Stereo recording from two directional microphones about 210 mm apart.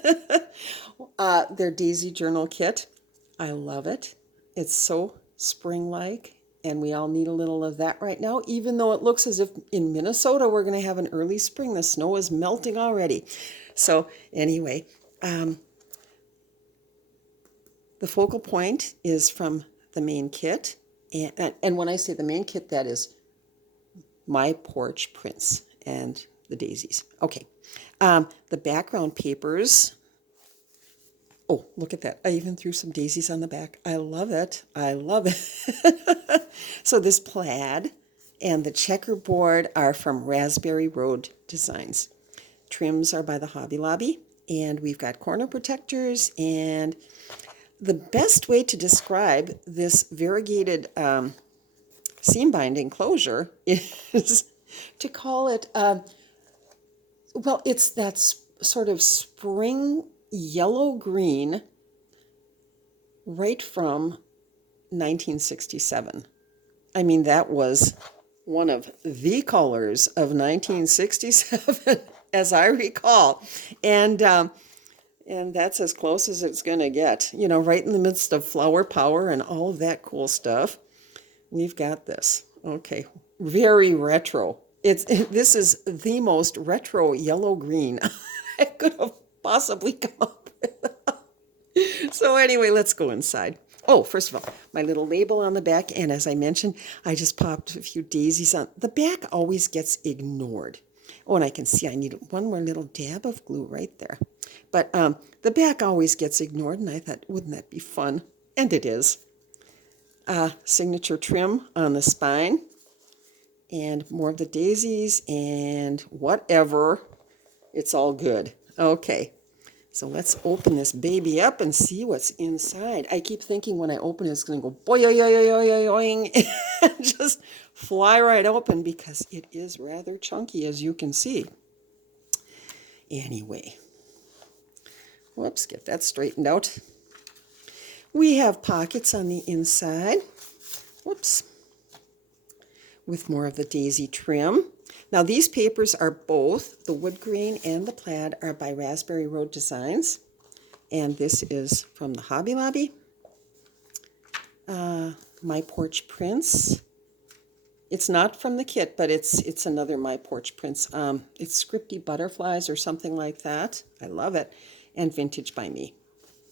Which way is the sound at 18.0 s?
45° right (ahead or behind).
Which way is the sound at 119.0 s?
40° right (ahead or behind).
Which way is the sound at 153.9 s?
40° right (ahead or behind).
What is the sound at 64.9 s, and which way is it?
A woman's voice, 35° right (ahead or behind).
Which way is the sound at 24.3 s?
30° right (ahead or behind).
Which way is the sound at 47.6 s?
40° right (ahead or behind).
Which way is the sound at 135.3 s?
40° right (ahead or behind).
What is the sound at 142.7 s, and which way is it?
Speech, 40° right (ahead or behind).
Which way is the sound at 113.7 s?
35° right (ahead or behind).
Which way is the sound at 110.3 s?
30° right (ahead or behind).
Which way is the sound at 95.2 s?
45° right (ahead or behind).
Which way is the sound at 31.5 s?
35° right (ahead or behind).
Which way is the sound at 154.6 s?
35° right (ahead or behind).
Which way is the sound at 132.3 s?
35° right (ahead or behind).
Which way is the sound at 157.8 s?
30° right (ahead or behind).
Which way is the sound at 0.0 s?
35° right (ahead or behind).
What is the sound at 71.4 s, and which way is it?
Speech, 45° right (ahead or behind).